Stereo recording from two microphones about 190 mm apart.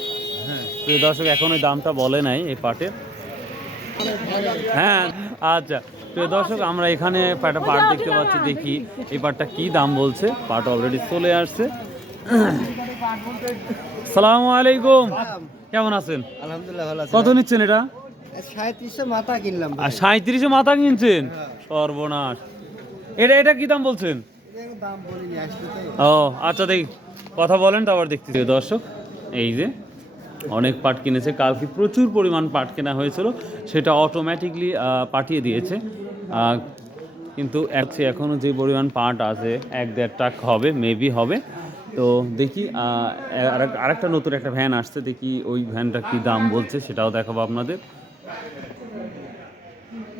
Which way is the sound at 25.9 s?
10° right (ahead or behind).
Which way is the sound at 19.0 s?
15° left (ahead or behind).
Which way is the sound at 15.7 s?
5° right (ahead or behind).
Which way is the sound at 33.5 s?
5° right (ahead or behind).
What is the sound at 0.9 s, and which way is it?
Speech, 10° right (ahead or behind).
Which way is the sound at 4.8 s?
15° right (ahead or behind).